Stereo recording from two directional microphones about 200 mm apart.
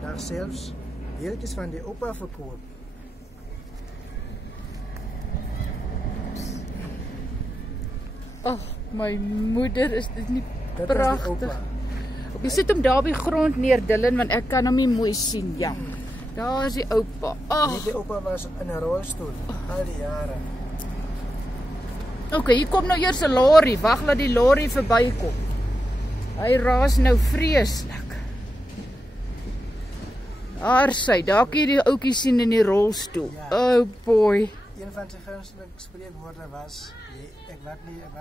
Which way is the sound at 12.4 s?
15° left (ahead or behind).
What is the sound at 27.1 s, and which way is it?
Speech, centre (ahead or behind).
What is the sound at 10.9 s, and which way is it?
Speech, 10° left (ahead or behind).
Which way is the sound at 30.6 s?
5° left (ahead or behind).